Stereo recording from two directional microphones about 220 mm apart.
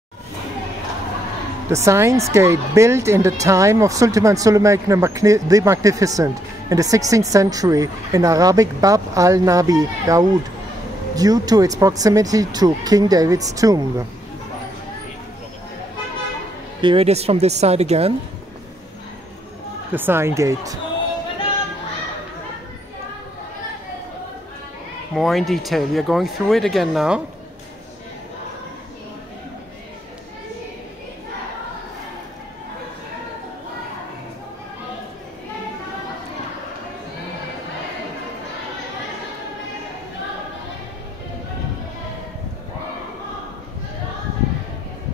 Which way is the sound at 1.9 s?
15° right (ahead or behind).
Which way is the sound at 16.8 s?
25° right (ahead or behind).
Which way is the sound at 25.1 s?
Centre (ahead or behind).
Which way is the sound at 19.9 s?
10° right (ahead or behind).